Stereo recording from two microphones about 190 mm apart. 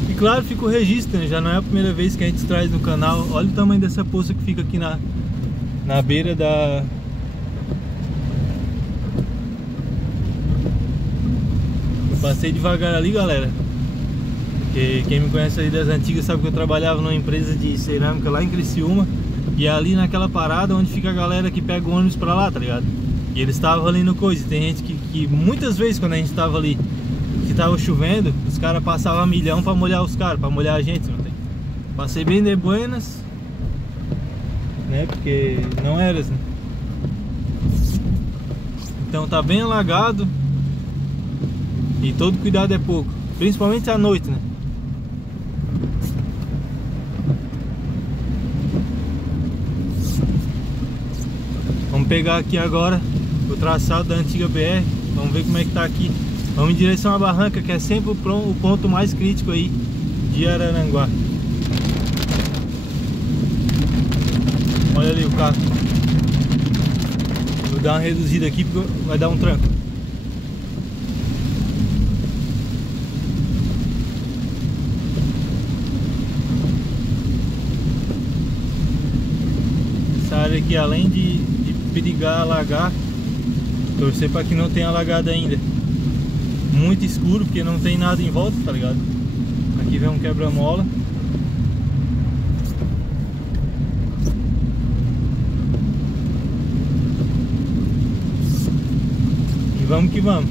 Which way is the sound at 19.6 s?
Centre (ahead or behind).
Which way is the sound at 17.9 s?
15° left (ahead or behind).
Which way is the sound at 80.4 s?
5° left (ahead or behind).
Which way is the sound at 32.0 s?
Centre (ahead or behind).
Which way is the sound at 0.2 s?
Centre (ahead or behind).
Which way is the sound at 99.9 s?
Centre (ahead or behind).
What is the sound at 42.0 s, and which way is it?
Speech, 5° left (ahead or behind).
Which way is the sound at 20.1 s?
5° left (ahead or behind).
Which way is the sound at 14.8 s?
Centre (ahead or behind).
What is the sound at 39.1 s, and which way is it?
Speech, centre (ahead or behind).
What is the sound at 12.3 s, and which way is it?
Speech, centre (ahead or behind).